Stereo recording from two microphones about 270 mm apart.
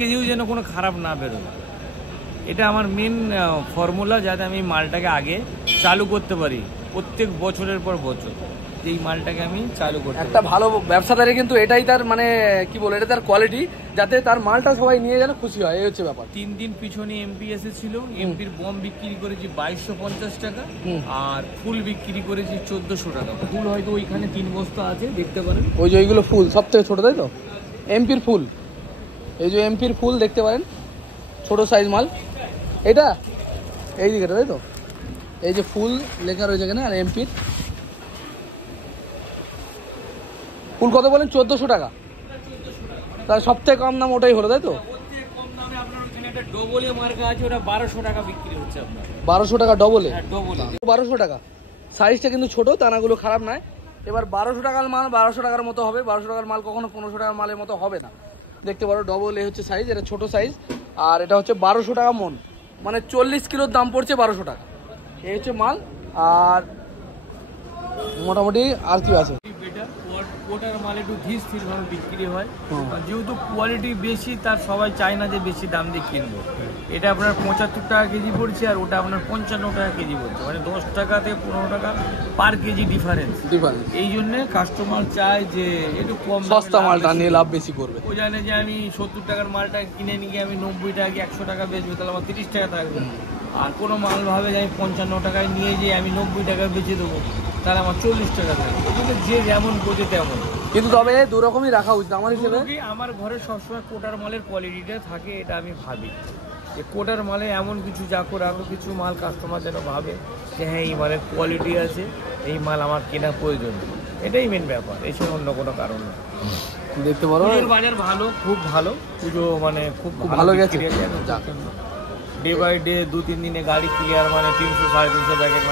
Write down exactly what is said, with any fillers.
কেজিও যেন কোনো খারাপ না বেরোয়, এটা আমার মেন ফর্মুলা, যাতে আমি মালটাকে আগে চালু করতে পারি প্রত্যেক বছরের পর বছর, এই মালটাকে আমি চালু করতে। একটা ভালো ব্যবসাদারে কিন্তু এটাই তার মানে কি বলে, এটা তার কোয়ালিটি, যাতে তার মালটা সবাই নিয়ে যেন খুশি হয়, এই হচ্ছে ব্যাপার। তিন দিন পিছনে এমপি এসেছিল, এমপির বম বিক্রি করেছি বাইশশো পঞ্চাশ টাকা, আর ফুল বিক্রি করেছি চোদ্দশো টাকা। ফুল হয়তো ওইখানে তিন বস্তা আছে, দেখতে পারেন, ওই যে ওইগুলো ফুল সব থেকে ছোট, তাই তো এমপির ফুল, এই যে এমপির ফুল দেখতে পারেন, ছোট সাইজ মাল এটা, এই দিকে তাই তো, এই যে ফুল লেখা রয়েছে এখানে, আর এমপির ফুল কত বলেন? চোদ্দশো টাকা। তাহলে সব থেকে কম দাম ওটাই হলো, তাই তো? বারোশো টাকা বিক্রি হচ্ছে আপনার, বারোশো টাকা ডবলে, বারোশো টাকা। সাইজটা কিন্তু ছোট, দানাগুলো খারাপ নয়। এবার বারোশো টাকার মাল বারোশো টাকার মতো হবে, বারোশো টাকার মাল কখনো পনেরোশো টাকার মালের মতো হবে না। দেখতে পারো ডবল এ হচ্ছে সাইজ, এটা ছোট সাইজ, আর এটা হচ্ছে বারোশো টাকা মন, মানে চল্লিশ কিলোর দাম পড়ছে বারোশো টাকা। এই হচ্ছে মাল। আর মোটামুটি আর কি আছে, ওটার মাল একটু ধীর স্থিরভাবে বিক্রি হয়, যেহেতু কোয়ালিটি বেশি, তার সবাই চায় না যে বেশি দাম দিয়ে কিনবো। এটা আপনার পঁচাত্তর টাকা কেজি পড়ছে, আর ওটা আপনার পঞ্চান্ন টাকা কেজি পড়ছে, মানে দশ টাকা থেকে পনেরো টাকা পার কেজি ডিফারেন্স। এই জন্যে কাস্টমার চায় যে একটু কম সস্তা মালটা নিয়ে লাভ বেশি করবে। ও জানে যে আমি সত্তর টাকার মালটা কিনে নিয়ে আমি নব্বই টাকা একশো টাকা বেচবো, তাহলে আমার তিরিশ টাকা থাকবে। আর কোনো মাল ভাবে যে আমি পঞ্চান্ন টাকায় নিয়ে যেয়ে আমি নব্বই টাকা বেচে দেবো, তাহলে আমার চল্লিশ টাকা থাকে। কিন্তু যে যেমন বোঝে তেমন, কিন্তু তবে দু রকমই রাখা উচিত আমার হিসেবে। আমার ঘরে সবসময় কোটার মালের কোয়ালিটিটা থাকে, এটা আমি ভাবি যে কোটার মালে এমন কিছু যা করে আরও কিছু মাল কাস্টমার যেন ভাবে যে হ্যাঁ এই মালের কোয়ালিটি আছে, এই মাল আমার কেনা প্রয়োজন, এটাই মেন ব্যাপার, এছাড়া অন্য কোনো কারণ না। দেখতে পারো বাজার ভালো, খুব ভালো, পুজো মানে খুব ভালো গেছে, ডে বাই ডে দু তিন দিনে গাড়ি ক্লিয়ার, মানে তিনশো সাড়ে তিনশো প্যাকেট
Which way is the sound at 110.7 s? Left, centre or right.
Centre.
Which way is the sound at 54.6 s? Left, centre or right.
Centre.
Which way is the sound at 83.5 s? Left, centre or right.
Centre.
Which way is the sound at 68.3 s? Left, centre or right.
Centre.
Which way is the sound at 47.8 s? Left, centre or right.
Centre.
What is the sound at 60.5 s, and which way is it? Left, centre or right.
Speech, centre.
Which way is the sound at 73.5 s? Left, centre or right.
Centre.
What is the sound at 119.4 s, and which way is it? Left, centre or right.
A man's voice, centre.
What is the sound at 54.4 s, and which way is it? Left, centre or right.
A man's voice, centre.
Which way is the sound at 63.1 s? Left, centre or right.
Centre.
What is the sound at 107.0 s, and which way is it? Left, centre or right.
Speech, centre.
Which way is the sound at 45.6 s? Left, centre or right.
Centre.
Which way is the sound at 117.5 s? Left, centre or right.
Left.